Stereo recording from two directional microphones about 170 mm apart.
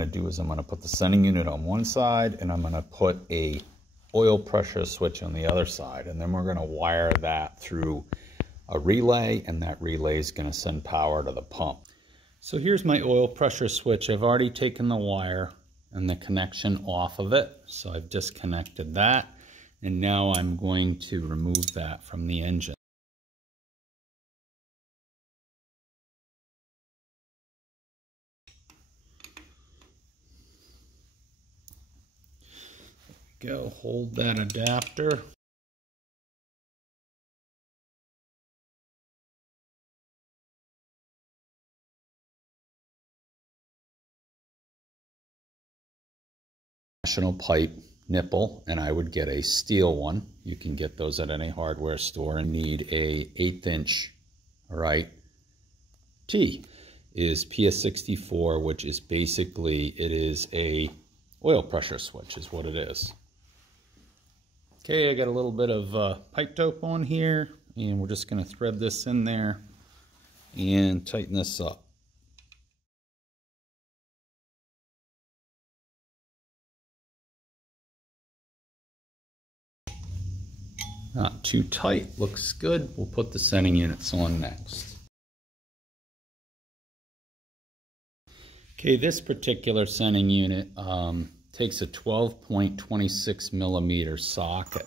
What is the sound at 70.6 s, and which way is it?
Speech, centre (ahead or behind).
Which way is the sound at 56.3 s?
30° right (ahead or behind).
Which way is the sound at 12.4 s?
40° right (ahead or behind).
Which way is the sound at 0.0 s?
20° right (ahead or behind).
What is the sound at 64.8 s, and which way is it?
Speech, 30° right (ahead or behind).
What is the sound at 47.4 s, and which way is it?
Speech, 20° right (ahead or behind).